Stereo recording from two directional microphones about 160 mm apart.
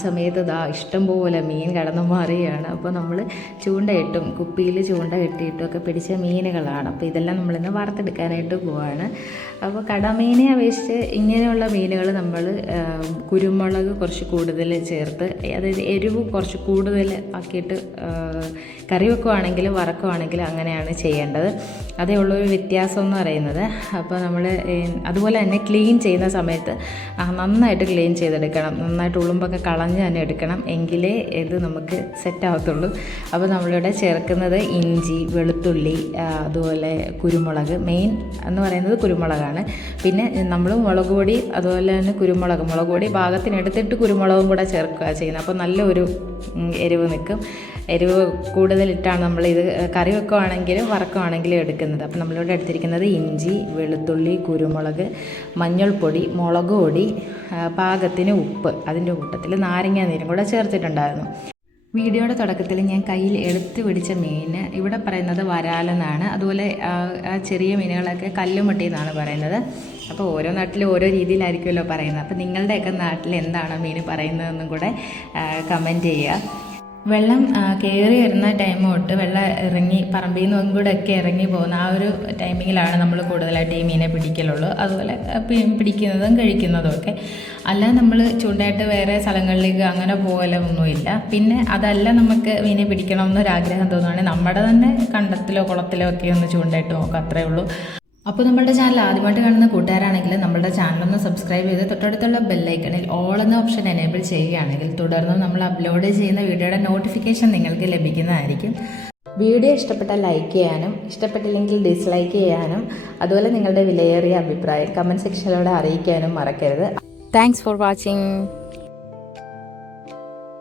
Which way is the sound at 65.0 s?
5° left (ahead or behind).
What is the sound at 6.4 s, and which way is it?
Speech, 10° left (ahead or behind).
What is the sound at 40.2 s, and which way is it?
Speech, 15° right (ahead or behind).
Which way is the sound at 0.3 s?
5° left (ahead or behind).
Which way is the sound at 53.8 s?
15° right (ahead or behind).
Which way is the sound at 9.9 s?
15° left (ahead or behind).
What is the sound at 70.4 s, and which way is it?
Music, 5° left (ahead or behind).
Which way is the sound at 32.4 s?
10° left (ahead or behind).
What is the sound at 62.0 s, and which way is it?
Music, 10° left (ahead or behind).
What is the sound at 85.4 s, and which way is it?
Speech, 5° left (ahead or behind).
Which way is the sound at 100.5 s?
25° left (ahead or behind).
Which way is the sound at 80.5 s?
10° left (ahead or behind).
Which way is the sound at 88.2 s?
10° left (ahead or behind).